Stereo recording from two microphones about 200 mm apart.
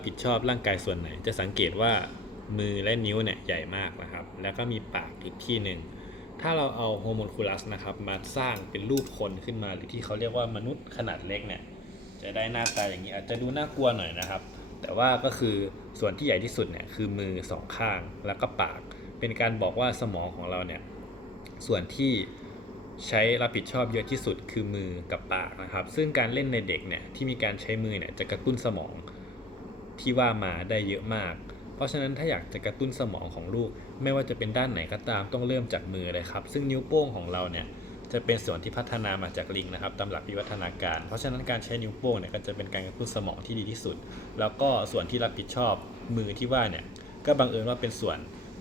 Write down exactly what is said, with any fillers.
ผิดชอบร่างกายส่วนไหนจะสังเกตว่ามือและนิ้วเนี่ยใหญ่มากนะครับแล้วก็มีปากอีกที่หนึ่งถ้าเราเอาโฮโมนคูลัสนะครับมาสร้างเป็นรูปคนขึ้นมาหรือที่เขาเรียกว่ามนุษย์ขนาดเล็กเนี่ยจะได้หน้าตาอย่างนี้อาจจะดูน่ากลัวหน่อยนะครับแต่ว่าก็คือส่วนที่ใหญ่ที่สุดเนี่ยคือมือสองข้างแล้วก็ปากเป็นการบอกว่าสมองของเราเนี่ยส่วนที่ใช้รับผิดชอบเยอะที่สุดคือมือกับปากนะครับซึ่งการเล่นในเด็กเนี่ยที่มีการใช้มือเนี่ยจะกระตุ้นสมองที่ว่ามาได้เยอะมากเพราะฉะนั้นถ้าอยากจะกระตุ้นสมองของลูกไม่ว่าจะเป็นด้านไหนก็ตามต้องเริ่มจากมือเลยครับซึ่งนิ้วโป้งของเราเนี่ยจะเป็นส่วนที่พัฒนามาจากลิงนะครับตามหลักวิวัฒนาการเพราะฉะนั้นการใช้นิ้วโป้งเนี่ยก็จะเป็นการกระตุ้นสมองที่ดีที่สุดแล้วก็ส่วนที่รับผิดชอบมือที่ว่าเนี่ยก็บังเอิญว่าเป็นส่วน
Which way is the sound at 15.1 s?
55° left (ahead or behind).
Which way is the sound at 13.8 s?
40° left (ahead or behind).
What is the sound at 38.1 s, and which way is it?
Speech, 50° left (ahead or behind).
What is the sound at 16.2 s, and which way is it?
Speech, 60° left (ahead or behind).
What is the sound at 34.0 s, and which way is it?
Speech, 55° left (ahead or behind).